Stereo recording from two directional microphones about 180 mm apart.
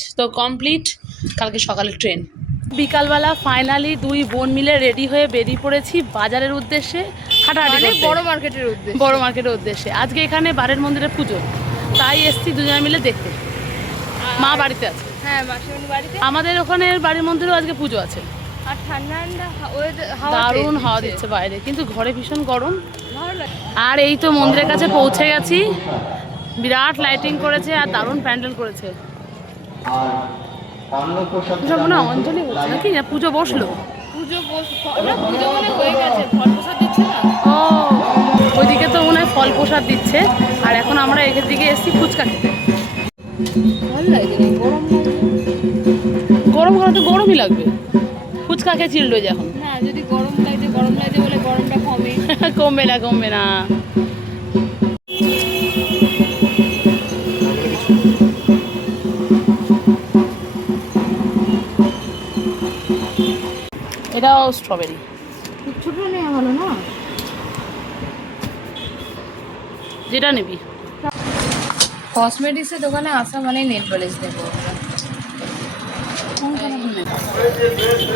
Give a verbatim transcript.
তো কমপ্লিট, কালকে সকালে ট্রেন। বিকালবেলা ফাইনালি দুই বোন মিলে রেডি হয়ে বেরিয়ে পড়েছি বাজারের উদ্দেশ্যে, হাঁটাহাঁটি বড় মার্কেটের উদ্দেশ্যে বড় মার্কেটের উদ্দেশ্যে আজকে এখানে বারের মন্দিরে পুজো, তাই এসছি দুজনে মিলে দেখতে। মা বাড়িতে আছে, হ্যাঁ মাসিমণি বাড়িতে। আমাদের ওখানে বাড়ির মন্দিরেও আজকে পুজো আছে। আর ঠান্ডা ঠান্ডা দারুণ হাওয়া দিচ্ছে বাইরে, কিন্তু ঘরে ভীষণ গরম। আর এই তো মন্দিরের কাছে পৌঁছে গেছি, বিরাট লাইটিং করেছে আর দারুণ প্যান্ডেল করেছে। মনে হয় অঞ্জলি হচ্ছে নাকি, না পুজো বসলো? পুজো পুজো মনে হয়ে গেছে, ফল প্রসাদ দিচ্ছে না? ও ওইদিকে তো মনে হয় ফল প্রসাদ দিচ্ছে। আর এখন আমরা এখান দিকে এসছি ফুচকা খেতে। ভালো লাগে, গরম গরম গরম তো গরমই লাগবে। ফুচকা খেয়ে চিল্ড হয়ে যায় এখন। না যদি গরম লাগে, গরম লাগে বলে গরমটা কমে কমবে না কমবে না। এটাও স্ট্রবেরি, ছোটো নেওয়া ভালো না? যেটা নিবি। কসমেটিক্সের দোকানে আসা মানে নেল পলিশ নেবো।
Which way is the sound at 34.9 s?
25° left (ahead or behind).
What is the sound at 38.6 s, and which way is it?
Music, 10° left (ahead or behind).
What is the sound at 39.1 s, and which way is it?
A woman's voice, 5° left (ahead or behind).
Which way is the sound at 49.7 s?
35° right (ahead or behind).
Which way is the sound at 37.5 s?
5° left (ahead or behind).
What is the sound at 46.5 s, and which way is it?
A woman's voice, 10° left (ahead or behind).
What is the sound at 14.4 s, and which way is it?
Speech, centre (ahead or behind).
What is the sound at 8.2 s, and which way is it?
Speech, 20° left (ahead or behind).